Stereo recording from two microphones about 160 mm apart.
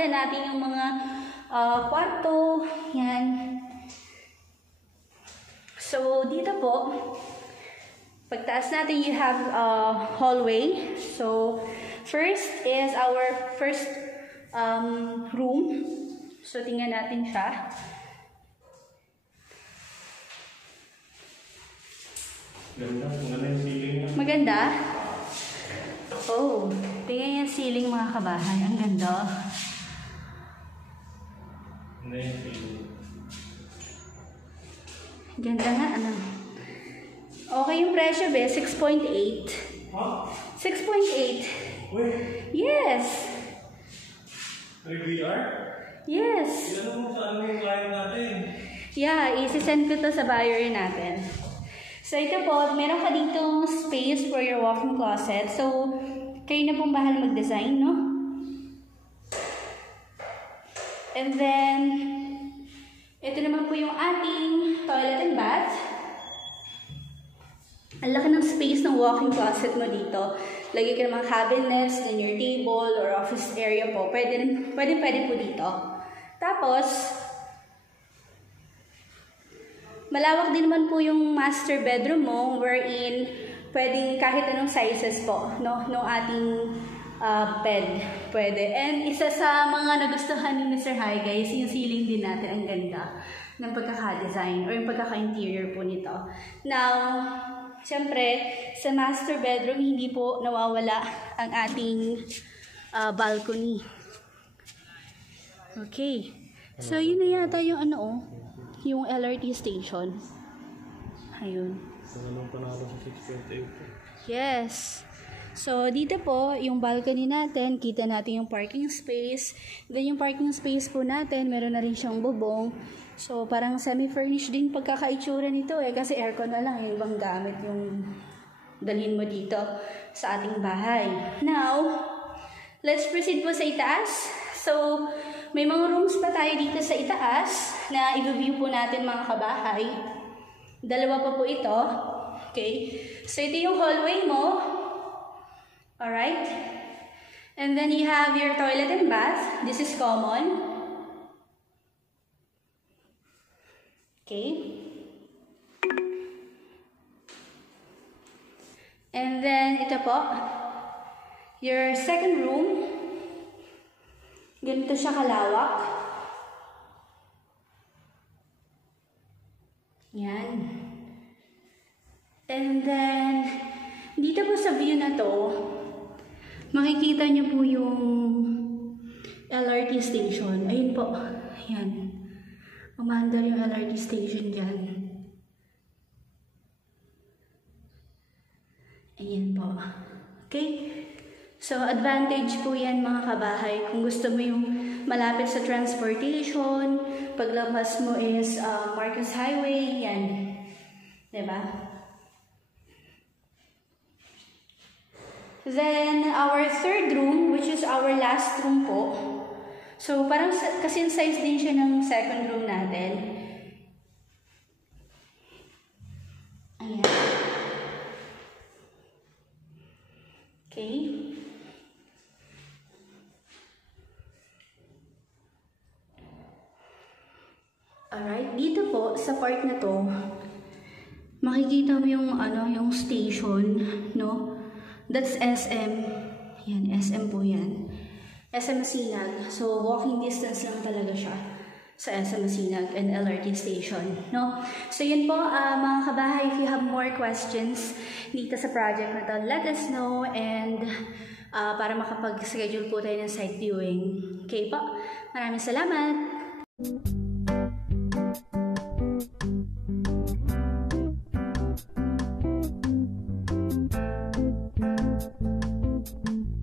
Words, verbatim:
natin yung mga uh, kwarto. Yan. So, dito po, pagtaas natin, you have a uh, hallway. So, first is our first um, room. So, tingnan natin siya. Maganda? Oh, tingnan yung ceiling mga kabahay. Ang ganda. Ganda nga, ano. Okay yung presyo, be. six point eight. Huh? six point eight. Wait. Yes. V R? Yes. Ilan mo sa ano yung client natin? Yeah, isi-send ko to sa buyer natin. So, ito po, meron ka ditong space for your walk-in closet. So, kayo na pong bahala mag-design, no? And then, ito naman po yung ating toilet and bath. Ang laki ng space ng walk-in closet mo dito. Lagay ka ng mga cabinets, then your table, or office area po. Pwede, pwede, pwede po dito. Tapos, malawak din naman po yung master bedroom mo, wherein pwedeng kahit anong sizes po, no, no ating uh, bed. Pwede. And isa sa mga nagustuhan ni Mister Hai, guys, yung ceiling din natin, ang ganda ng pagkaka-design or yung pagkaka-interior po nito. Now, siyempre, sa master bedroom, hindi po nawawala ang ating uh, balcony. Okay. So, yun na yata yung ano, oh. Yung L R T station. Ayun. Anong panalo sa six point eight? Yes. So, dito po, yung balcony natin, kita natin yung parking space. Then, yung parking space po natin, meron na rin siyang bubong. So, parang semi-furnished din pagkakaitsura nito eh. Kasi aircon na lang, yung ibang gamit yung dalhin mo dito sa ating bahay. Now, let's proceed po sa itaas. So, may mga rooms pa tayo dito sa itaas na i-view po natin mga kabahay. Dalawa pa po ito. Okay. So, ito yung hallway mo. Alright. And then you have your toilet and bath. This is common. Okay. And then, ito po. Your second room. Ganito siya kalawak. Yan. And then, dito po sa view na to, makikita niyo po yung L R T station. Ayun po. Yan. Umandar yung L R T station dyan. Ayan po. Okay? So, advantage po yan mga kabahay. Kung gusto mo yung malapit sa transportation, paglabas mo is uh, Marcos Highway, yan. Diba? Then, our third room, which is our last room po. So, parang kasing size din siya ng second room natin. Ayan. Okay. Alright, dito po, sa part na to, makikita mo yung, ano, yung station, no? That's S M. Yan, S M po yan. S M Sinag. So, walking distance lang talaga siya sa S M Sinag and L R T station, no? So, yun po, uh, mga kabahay, if you have more questions dito sa project na to, let us know and uh, para makapag-schedule po tayo ng site viewing. Okay po? Maraming salamat!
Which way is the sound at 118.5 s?
65° right (ahead or behind).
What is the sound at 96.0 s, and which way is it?
A woman's voice, 5° left (ahead or behind).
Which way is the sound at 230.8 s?
Centre (ahead or behind).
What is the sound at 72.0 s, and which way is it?
Speech, 25° right (ahead or behind).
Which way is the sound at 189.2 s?
20° right (ahead or behind).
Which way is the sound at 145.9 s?
10° right (ahead or behind).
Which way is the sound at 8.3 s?
Centre (ahead or behind).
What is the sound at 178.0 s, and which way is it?
Music, 10° right (ahead or behind).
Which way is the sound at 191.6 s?
Centre (ahead or behind).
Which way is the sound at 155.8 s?
70° left (ahead or behind).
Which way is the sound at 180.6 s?
15° right (ahead or behind).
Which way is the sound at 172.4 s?
15° right (ahead or behind).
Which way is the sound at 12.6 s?
10° right (ahead or behind).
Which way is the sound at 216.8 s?
5° right (ahead or behind).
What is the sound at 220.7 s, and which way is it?
A woman's voice, 10° left (ahead or behind).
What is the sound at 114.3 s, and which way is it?
A woman's voice, centre (ahead or behind).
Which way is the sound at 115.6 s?
45° right (ahead or behind).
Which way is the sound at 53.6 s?
5° left (ahead or behind).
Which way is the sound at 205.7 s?
Centre (ahead or behind).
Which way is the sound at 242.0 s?
Centre (ahead or behind).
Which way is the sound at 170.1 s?
Centre (ahead or behind).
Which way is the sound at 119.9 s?
30° right (ahead or behind).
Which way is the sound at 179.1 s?
25° right (ahead or behind).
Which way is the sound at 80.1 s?
5° right (ahead or behind).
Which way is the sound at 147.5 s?
Centre (ahead or behind).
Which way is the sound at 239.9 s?
40° right (ahead or behind).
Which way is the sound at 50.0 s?
10° right (ahead or behind).